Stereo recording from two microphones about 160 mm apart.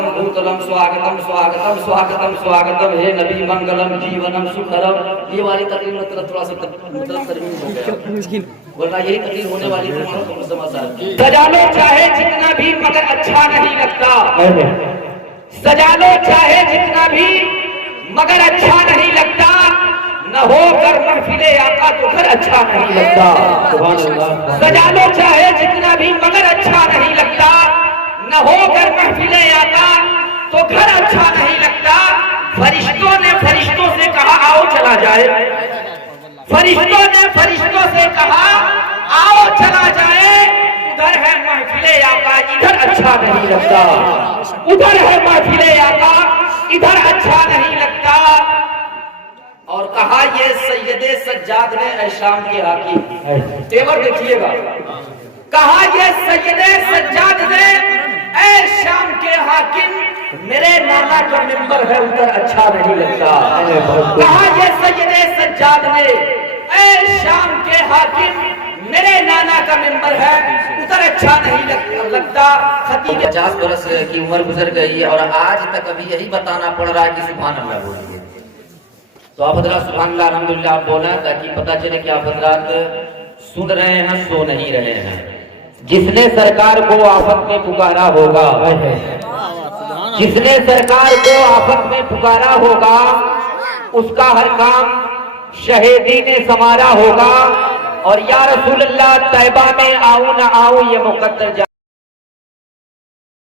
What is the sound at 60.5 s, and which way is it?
A man's voice, 40° right (ahead or behind).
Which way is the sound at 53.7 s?
45° right (ahead or behind).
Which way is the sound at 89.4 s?
35° right (ahead or behind).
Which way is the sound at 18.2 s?
45° right (ahead or behind).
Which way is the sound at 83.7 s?
35° right (ahead or behind).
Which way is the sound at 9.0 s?
45° right (ahead or behind).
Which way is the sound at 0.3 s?
40° right (ahead or behind).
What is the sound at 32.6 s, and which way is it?
A man's voice, 40° right (ahead or behind).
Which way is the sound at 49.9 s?
40° right (ahead or behind).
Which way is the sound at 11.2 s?
45° right (ahead or behind).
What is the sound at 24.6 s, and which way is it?
A man's voice, 45° right (ahead or behind).